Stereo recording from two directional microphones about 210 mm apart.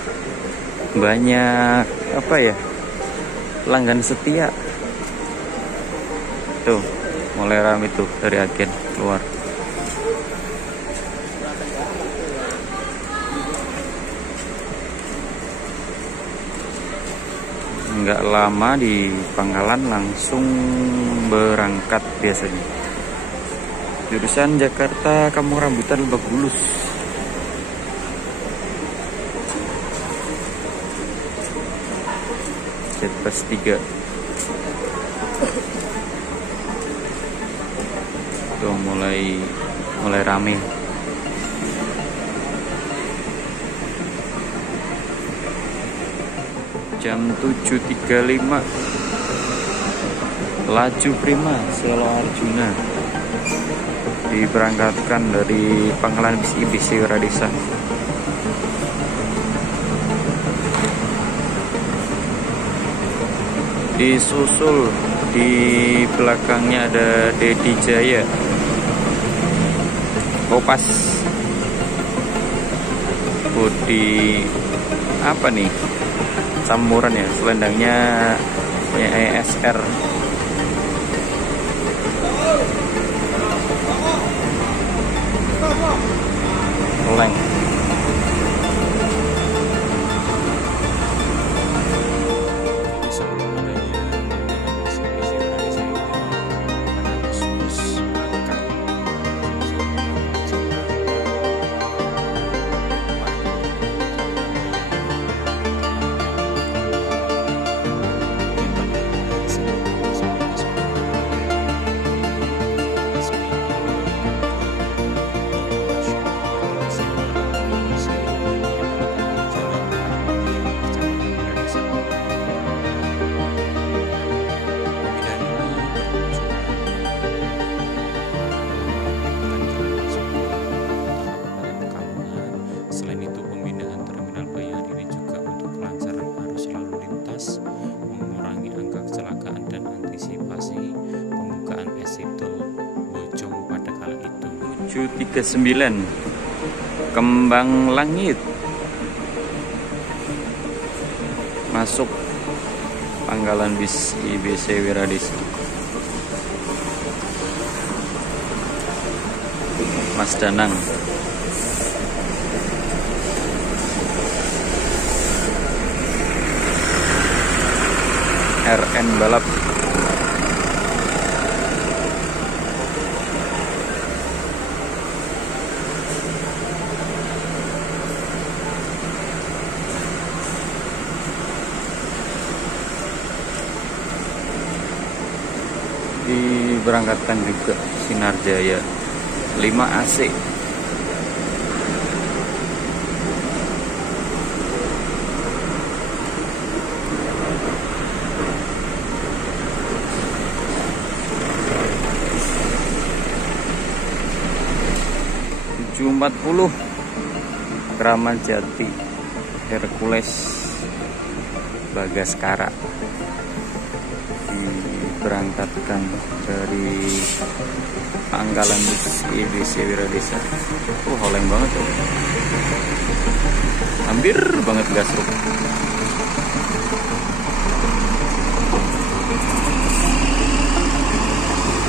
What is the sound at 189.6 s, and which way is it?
Speech, 5° left (ahead or behind).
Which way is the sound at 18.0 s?
5° left (ahead or behind).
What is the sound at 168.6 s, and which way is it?
Speech, 5° left (ahead or behind).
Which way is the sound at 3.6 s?
15° left (ahead or behind).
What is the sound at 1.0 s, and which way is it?
Speech, 10° left (ahead or behind).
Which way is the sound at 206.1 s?
10° left (ahead or behind).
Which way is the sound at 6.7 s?
10° left (ahead or behind).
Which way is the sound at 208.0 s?
15° left (ahead or behind).